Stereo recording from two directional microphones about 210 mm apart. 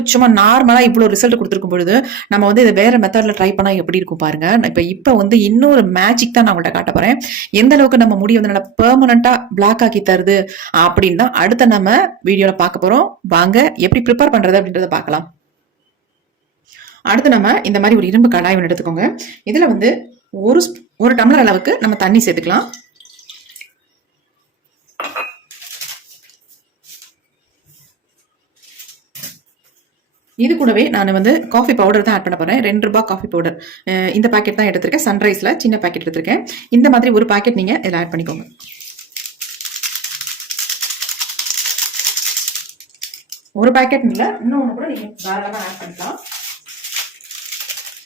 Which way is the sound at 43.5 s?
50° right (ahead or behind).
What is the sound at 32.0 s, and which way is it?
Speech, 45° right (ahead or behind).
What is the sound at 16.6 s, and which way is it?
Speech, 45° right (ahead or behind).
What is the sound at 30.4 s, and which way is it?
Speech, 35° right (ahead or behind).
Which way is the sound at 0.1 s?
45° right (ahead or behind).